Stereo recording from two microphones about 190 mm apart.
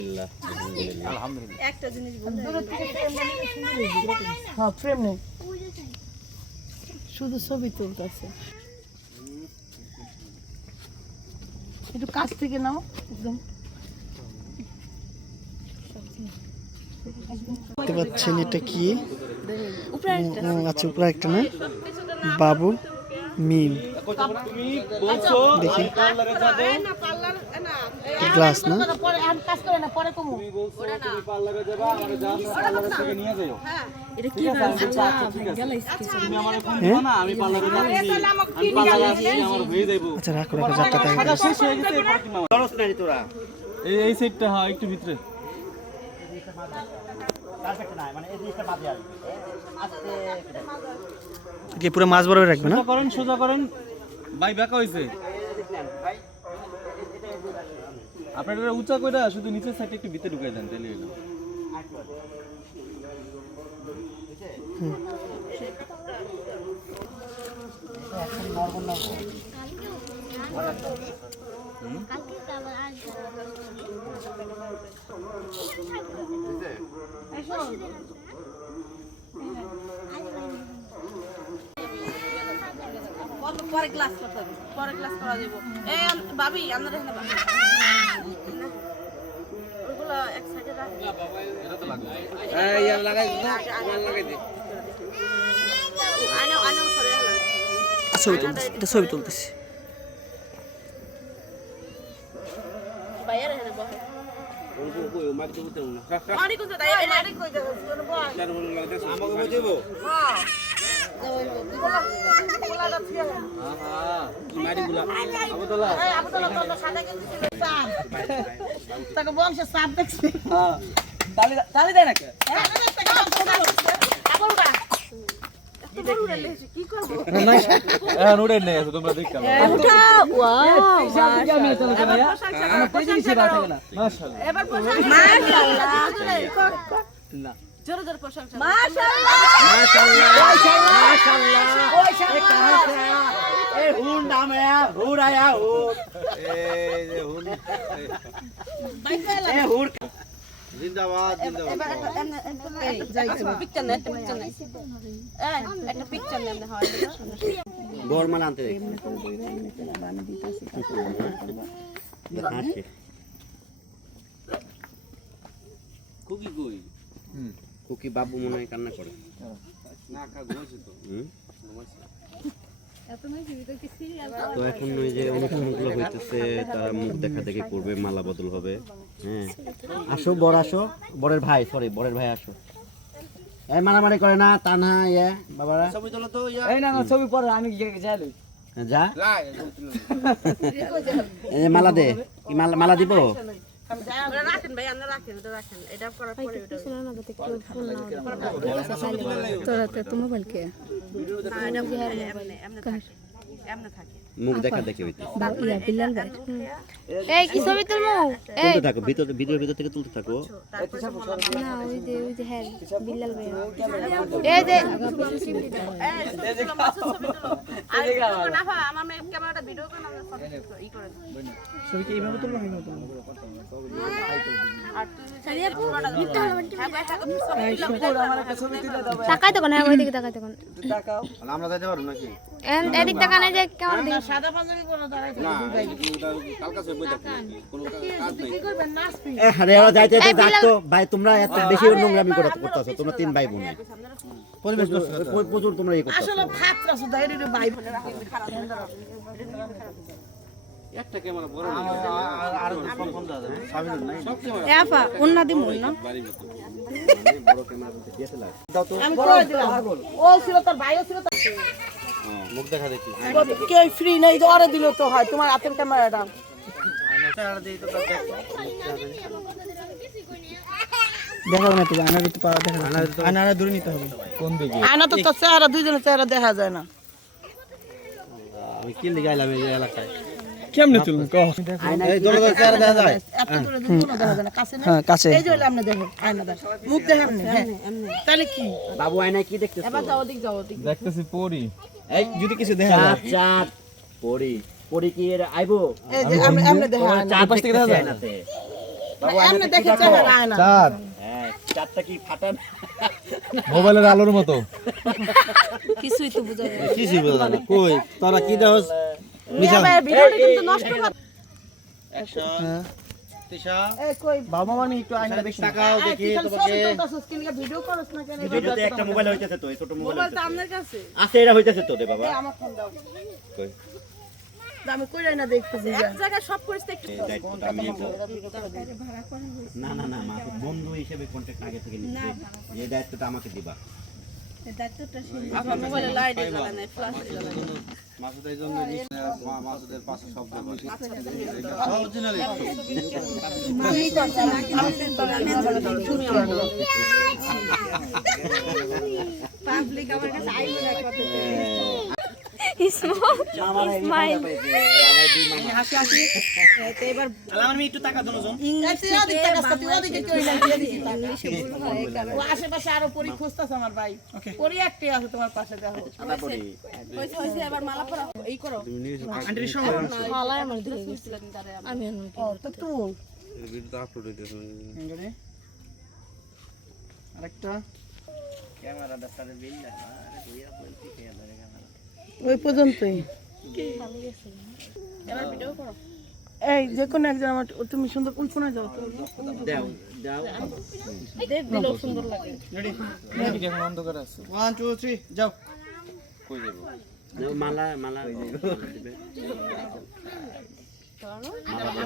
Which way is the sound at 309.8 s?
5° left (ahead or behind).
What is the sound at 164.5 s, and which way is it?
Speech, 45° left (ahead or behind).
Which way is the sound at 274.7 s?
25° right (ahead or behind).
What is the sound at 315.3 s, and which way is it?
Speech, 65° right (ahead or behind).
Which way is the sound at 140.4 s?
55° right (ahead or behind).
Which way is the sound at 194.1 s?
5° right (ahead or behind).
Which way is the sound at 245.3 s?
70° left (ahead or behind).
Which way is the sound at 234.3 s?
60° right (ahead or behind).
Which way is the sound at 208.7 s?
45° left (ahead or behind).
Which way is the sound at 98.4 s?
Centre (ahead or behind).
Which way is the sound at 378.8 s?
45° left (ahead or behind).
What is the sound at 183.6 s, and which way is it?
Speech, 55° left (ahead or behind).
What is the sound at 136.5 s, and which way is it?
Speech, 65° right (ahead or behind).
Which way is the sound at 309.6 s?
20° left (ahead or behind).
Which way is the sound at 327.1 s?
65° right (ahead or behind).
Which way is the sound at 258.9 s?
40° left (ahead or behind).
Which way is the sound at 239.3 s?
60° left (ahead or behind).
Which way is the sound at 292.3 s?
45° left (ahead or behind).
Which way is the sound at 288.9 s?
20° left (ahead or behind).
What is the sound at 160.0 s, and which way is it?
Speech, 50° left (ahead or behind).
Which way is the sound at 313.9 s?
20° left (ahead or behind).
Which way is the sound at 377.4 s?
65° right (ahead or behind).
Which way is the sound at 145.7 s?
10° right (ahead or behind).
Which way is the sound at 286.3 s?
55° right (ahead or behind).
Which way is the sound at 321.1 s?
80° right.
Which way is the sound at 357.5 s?
80° right.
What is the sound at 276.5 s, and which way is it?
Speech, 15° right (ahead or behind).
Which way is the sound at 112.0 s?
15° right (ahead or behind).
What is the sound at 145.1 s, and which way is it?
Speech, 30° right (ahead or behind).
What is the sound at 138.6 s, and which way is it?
Speech, centre (ahead or behind).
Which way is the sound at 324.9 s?
55° right (ahead or behind).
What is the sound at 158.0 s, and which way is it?
Speech, 55° left (ahead or behind).